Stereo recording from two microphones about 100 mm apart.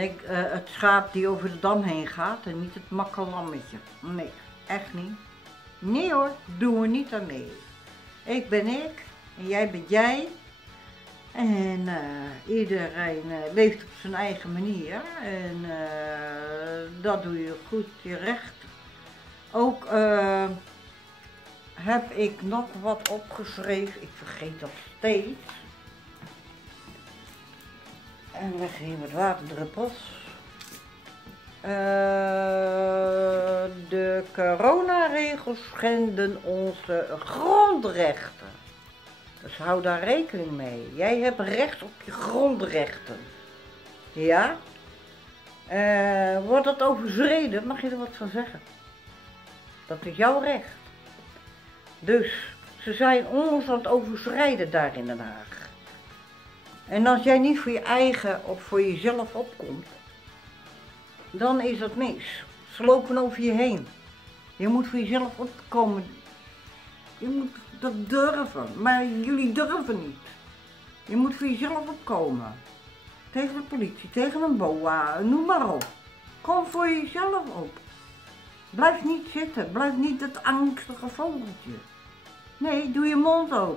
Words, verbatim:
Ik, uh, het schaap die over de dam heen gaat en niet het makkelammetje. Nee, echt niet. Nee hoor, doen we niet aan mee. Ik ben ik en jij bent jij. En uh, iedereen uh, leeft op zijn eigen manier. En uh, dat doe je goed, je recht. Ook uh, heb ik nog wat opgeschreven. Ik vergeet dat steeds. En we geven wat waterdruppels. Uh, de coronaregels schenden onze grondrechten. Dus hou daar rekening mee. Jij hebt recht op je grondrechten. Ja? Uh, wordt dat overschreden, mag je er wat van zeggen. Dat is jouw recht. Dus ze zijn ons aan het overschrijden daar in Den Haag. En als jij niet voor je eigen of voor jezelf opkomt, dan is dat mis. Ze lopen over je heen. Je moet voor jezelf opkomen. Je moet dat durven, maar jullie durven niet. Je moet voor jezelf opkomen. Tegen de politie, tegen een boa, noem maar op. Kom voor jezelf op. Blijf niet zitten, blijf niet het angstige vogeltje. Nee, doe je mond open.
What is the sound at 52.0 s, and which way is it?
Speech, 10° left (ahead or behind).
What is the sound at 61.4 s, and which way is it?
Speech, 5° left (ahead or behind).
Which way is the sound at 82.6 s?
20° left (ahead or behind).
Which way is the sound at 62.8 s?
5° left (ahead or behind).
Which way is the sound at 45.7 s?
10° left (ahead or behind).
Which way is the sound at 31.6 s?
Centre (ahead or behind).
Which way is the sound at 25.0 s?
15° left (ahead or behind).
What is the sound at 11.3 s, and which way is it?
Speech, 5° left (ahead or behind).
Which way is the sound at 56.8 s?
5° left (ahead or behind).